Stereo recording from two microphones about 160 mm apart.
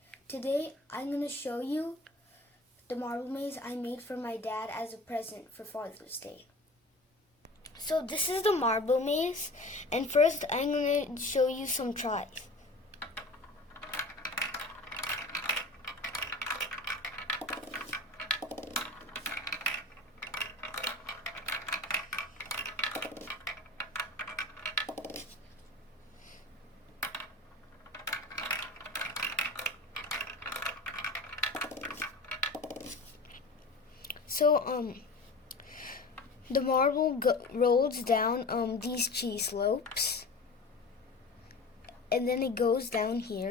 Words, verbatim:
Today I'm going to show you the marble maze I made for my dad as a present for Father's Day. So this is the marble maze, and first I'm going to show you some tries. So, um, the marble go- rolls down um, these cheese slopes, and then it goes down here.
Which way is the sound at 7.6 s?
25° left (ahead or behind).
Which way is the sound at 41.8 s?
75° left (ahead or behind).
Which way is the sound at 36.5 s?
65° left (ahead or behind).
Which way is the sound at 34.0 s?
60° left (ahead or behind).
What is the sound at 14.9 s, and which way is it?
Ratchet, 20° left (ahead or behind).